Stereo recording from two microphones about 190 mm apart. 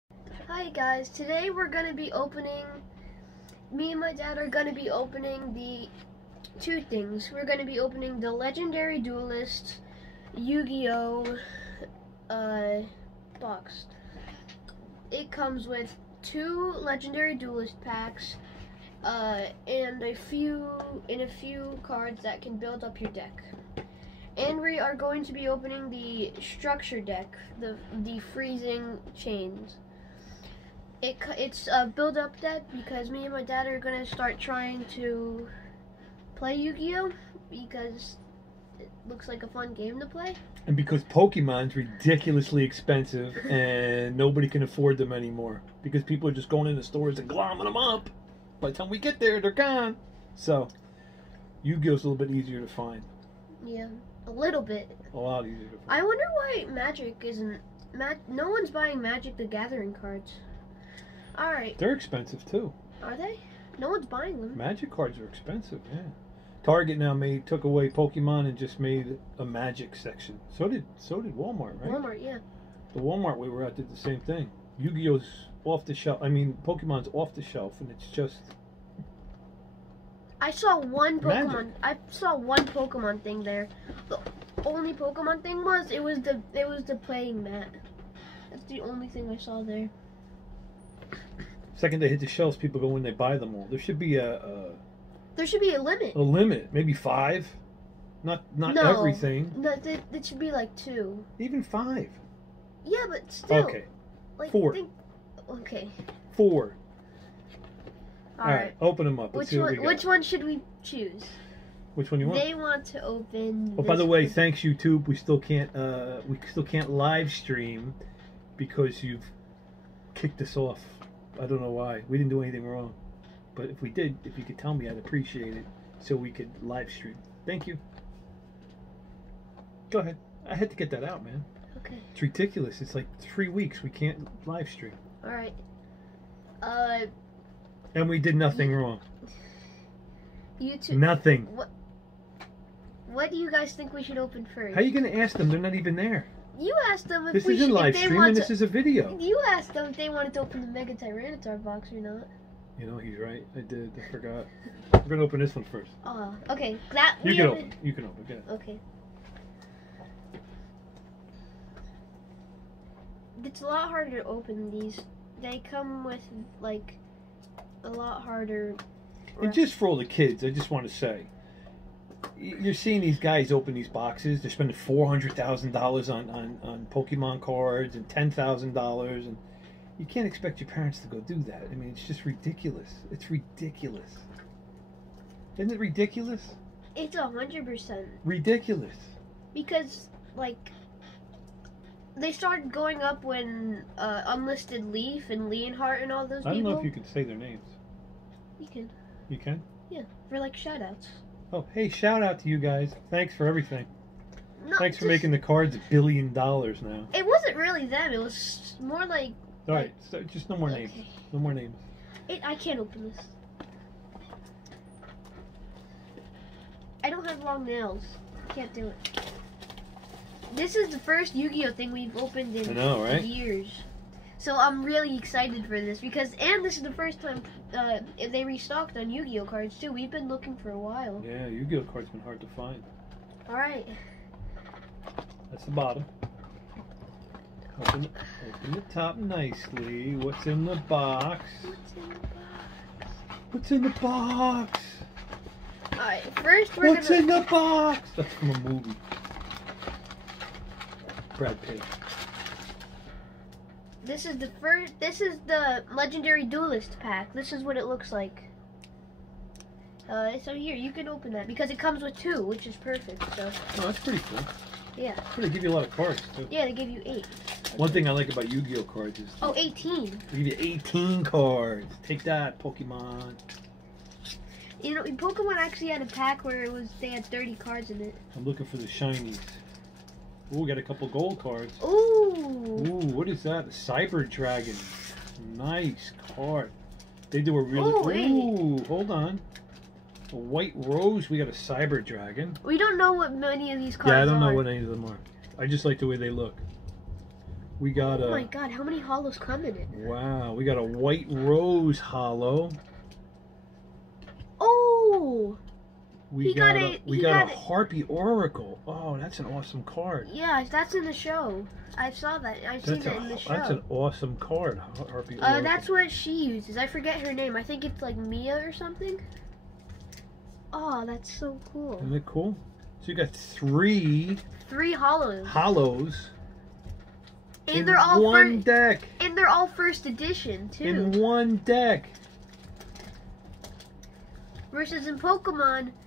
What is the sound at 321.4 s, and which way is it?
A woman's voice, 5° left (ahead or behind).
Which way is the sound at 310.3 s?
10° left (ahead or behind).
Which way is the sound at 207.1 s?
10° left (ahead or behind).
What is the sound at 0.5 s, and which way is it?
A woman's voice, 15° left (ahead or behind).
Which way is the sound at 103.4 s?
20° left (ahead or behind).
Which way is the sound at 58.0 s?
15° left (ahead or behind).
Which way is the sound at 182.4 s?
15° right (ahead or behind).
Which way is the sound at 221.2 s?
10° left (ahead or behind).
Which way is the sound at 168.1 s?
10° left (ahead or behind).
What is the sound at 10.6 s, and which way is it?
Speech, 35° left (ahead or behind).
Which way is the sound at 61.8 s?
20° right (ahead or behind).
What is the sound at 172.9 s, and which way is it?
Speech, 20° right (ahead or behind).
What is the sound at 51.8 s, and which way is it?
Speech, 20° right (ahead or behind).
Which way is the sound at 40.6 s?
20° right (ahead or behind).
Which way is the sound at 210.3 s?
15° right (ahead or behind).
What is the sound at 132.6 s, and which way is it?
Speech, 20° right (ahead or behind).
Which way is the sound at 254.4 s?
10° left (ahead or behind).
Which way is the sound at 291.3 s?
15° right (ahead or behind).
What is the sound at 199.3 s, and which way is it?
Speech, 15° right (ahead or behind).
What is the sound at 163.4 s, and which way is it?
A woman's voice, 10° left (ahead or behind).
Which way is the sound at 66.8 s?
20° right (ahead or behind).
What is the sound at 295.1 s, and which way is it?
Speech, 25° right (ahead or behind).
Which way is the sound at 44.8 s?
20° right (ahead or behind).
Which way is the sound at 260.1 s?
5° left (ahead or behind).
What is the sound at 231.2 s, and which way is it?
Speech, 15° right (ahead or behind).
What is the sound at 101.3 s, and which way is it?
Speech, 15° right (ahead or behind).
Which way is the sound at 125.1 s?
10° right (ahead or behind).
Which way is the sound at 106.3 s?
15° right (ahead or behind).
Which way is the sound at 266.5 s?
10° left (ahead or behind).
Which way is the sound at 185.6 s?
10° right (ahead or behind).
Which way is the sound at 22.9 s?
25° left (ahead or behind).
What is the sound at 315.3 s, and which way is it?
A woman's voice, 10° left (ahead or behind).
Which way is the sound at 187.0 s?
10° left (ahead or behind).